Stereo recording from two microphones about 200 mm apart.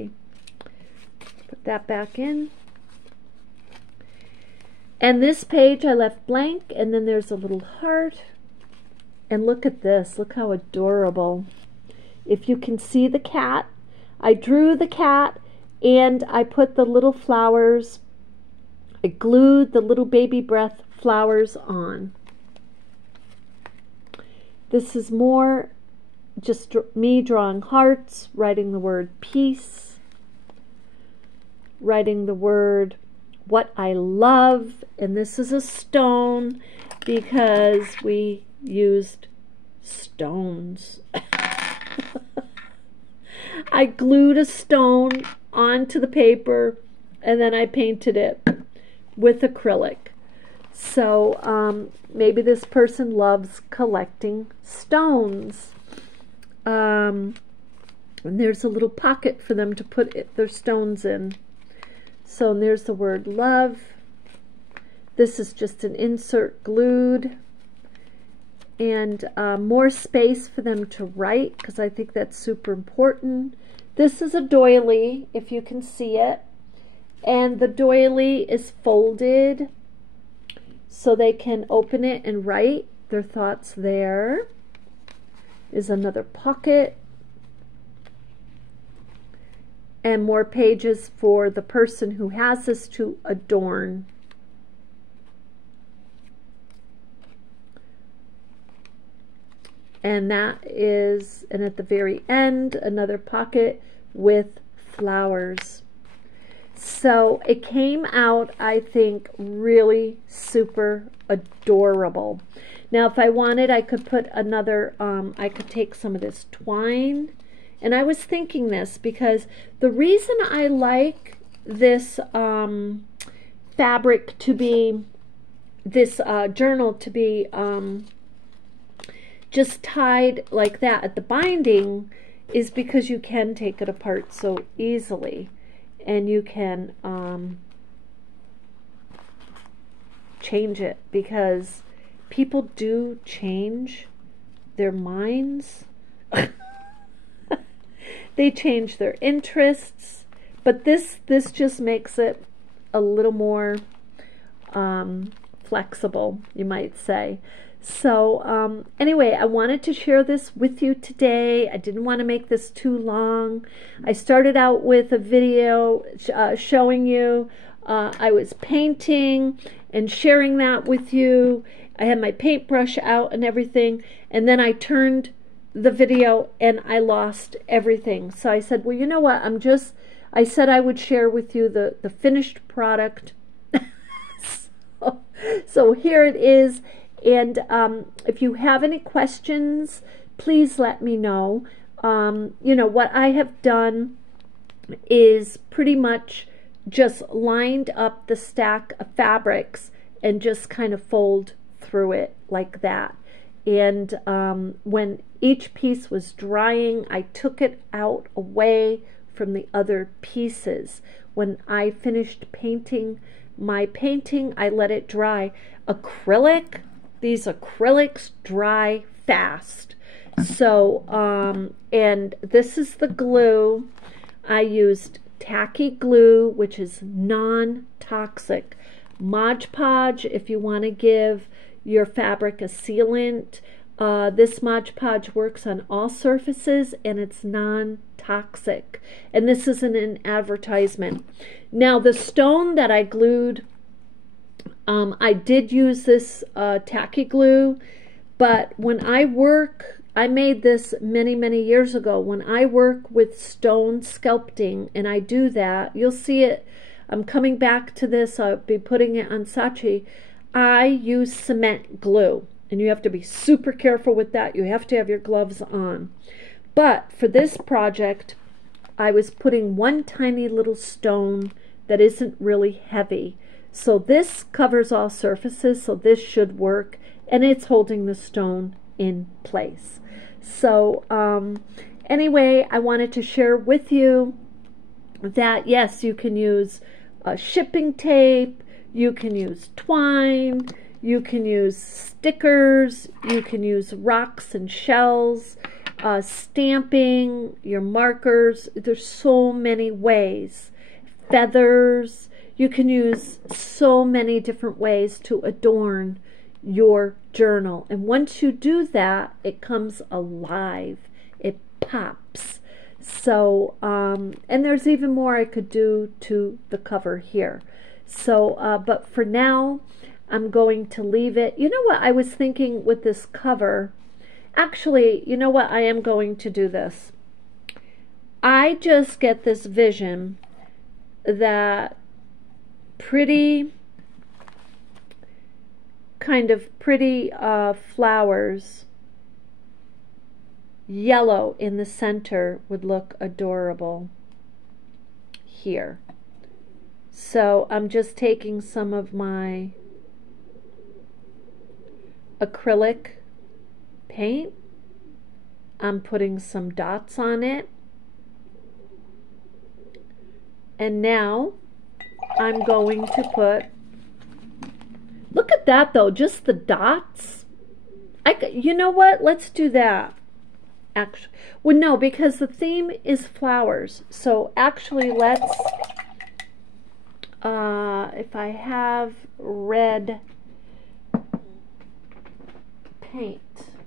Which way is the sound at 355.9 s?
Centre (ahead or behind).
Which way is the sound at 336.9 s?
15° left (ahead or behind).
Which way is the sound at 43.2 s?
40° right (ahead or behind).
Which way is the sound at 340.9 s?
20° left (ahead or behind).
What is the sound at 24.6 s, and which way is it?
Speech, 25° left (ahead or behind).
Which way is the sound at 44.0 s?
45° right (ahead or behind).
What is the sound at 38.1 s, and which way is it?
Speech, 5° right (ahead or behind).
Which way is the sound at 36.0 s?
35° right (ahead or behind).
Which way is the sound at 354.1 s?
Centre (ahead or behind).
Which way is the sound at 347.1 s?
Centre (ahead or behind).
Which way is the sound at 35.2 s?
15° right (ahead or behind).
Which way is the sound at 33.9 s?
10° left (ahead or behind).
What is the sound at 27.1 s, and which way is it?
Speech, 30° left (ahead or behind).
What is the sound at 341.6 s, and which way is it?
A woman's voice, centre (ahead or behind).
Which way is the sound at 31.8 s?
35° left (ahead or behind).